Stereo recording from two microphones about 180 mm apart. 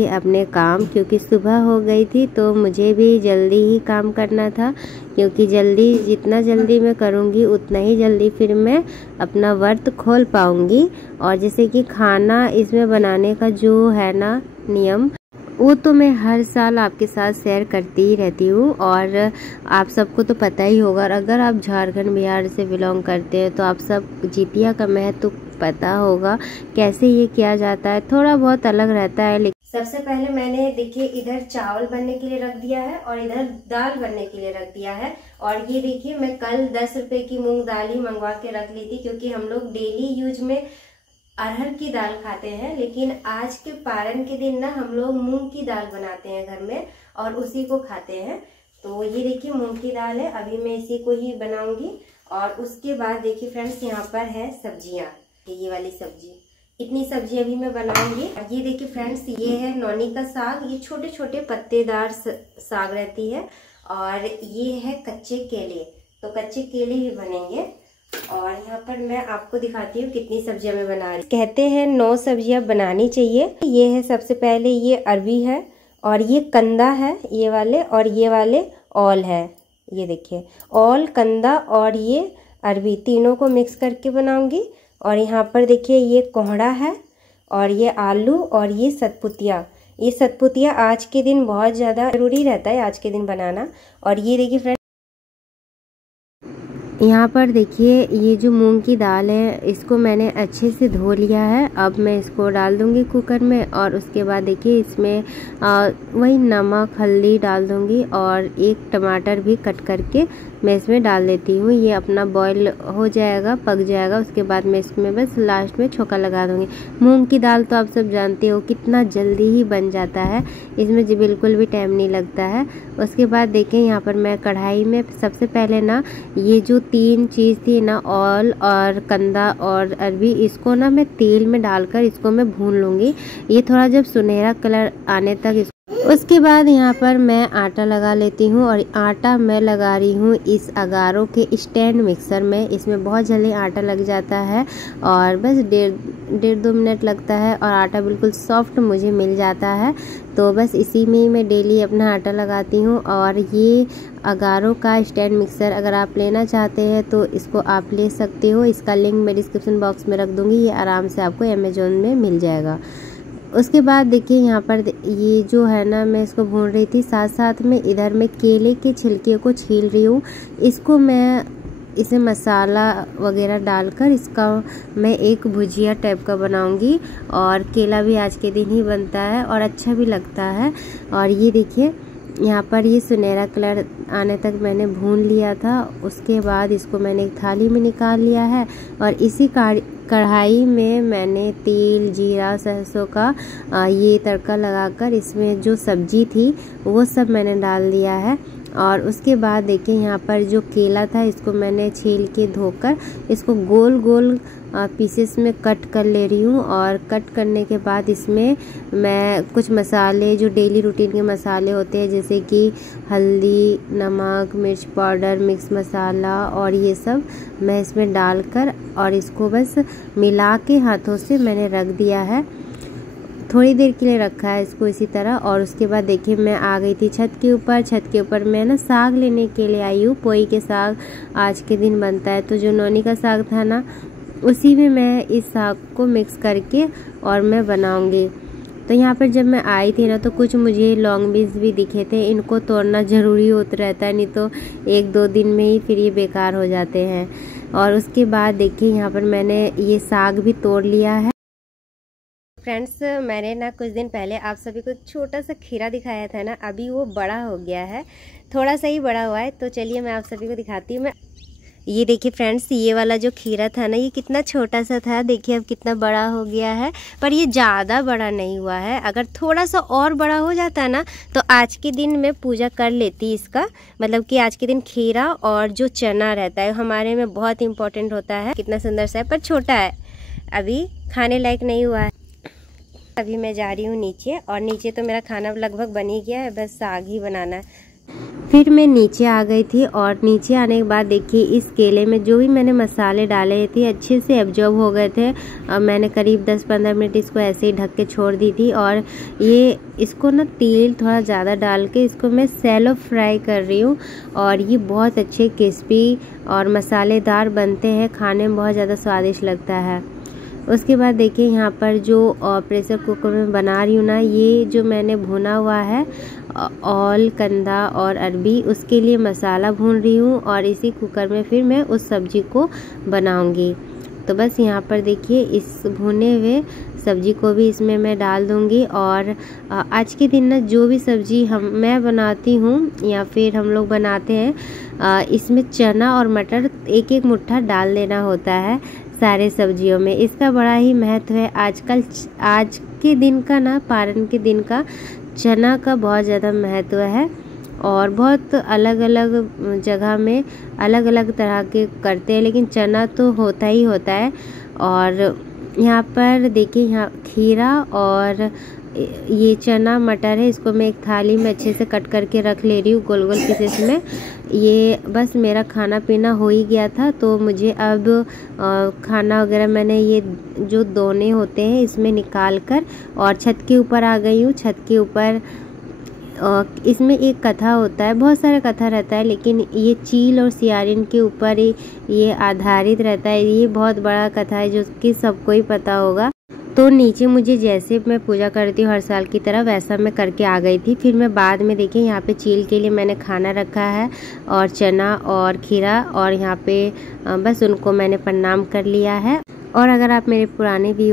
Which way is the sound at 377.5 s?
10° left (ahead or behind).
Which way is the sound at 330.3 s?
5° left (ahead or behind).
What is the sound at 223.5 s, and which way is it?
A woman's voice, 15° left (ahead or behind).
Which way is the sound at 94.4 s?
Centre (ahead or behind).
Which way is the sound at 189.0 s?
15° left (ahead or behind).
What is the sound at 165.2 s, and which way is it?
A woman's voice, 20° left (ahead or behind).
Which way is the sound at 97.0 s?
15° left (ahead or behind).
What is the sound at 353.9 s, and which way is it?
Speech, 10° left (ahead or behind).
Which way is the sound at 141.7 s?
20° left (ahead or behind).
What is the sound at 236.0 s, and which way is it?
Speech, 10° left (ahead or behind).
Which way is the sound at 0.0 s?
15° left (ahead or behind).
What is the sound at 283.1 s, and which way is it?
Speech, 5° right (ahead or behind).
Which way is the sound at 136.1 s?
20° left (ahead or behind).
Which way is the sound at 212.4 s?
15° left (ahead or behind).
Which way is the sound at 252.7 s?
5° right (ahead or behind).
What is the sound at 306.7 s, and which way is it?
A woman's voice, 10° left (ahead or behind).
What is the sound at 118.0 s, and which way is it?
A woman's voice, 10° left (ahead or behind).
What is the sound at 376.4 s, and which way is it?
Speech, 10° left (ahead or behind).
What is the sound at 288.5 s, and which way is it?
Speech, 15° left (ahead or behind).